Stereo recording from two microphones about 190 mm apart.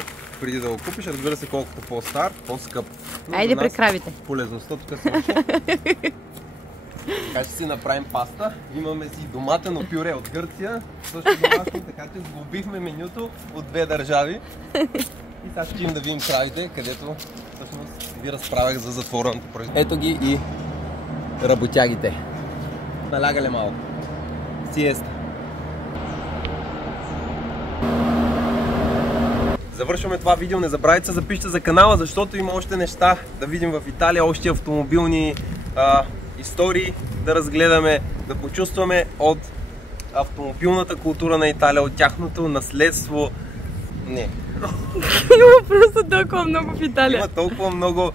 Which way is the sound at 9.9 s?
10° right (ahead or behind).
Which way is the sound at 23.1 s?
30° left (ahead or behind).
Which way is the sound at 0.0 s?
5° left (ahead or behind).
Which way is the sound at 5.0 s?
10° right (ahead or behind).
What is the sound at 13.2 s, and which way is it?
Speech, 10° right (ahead or behind).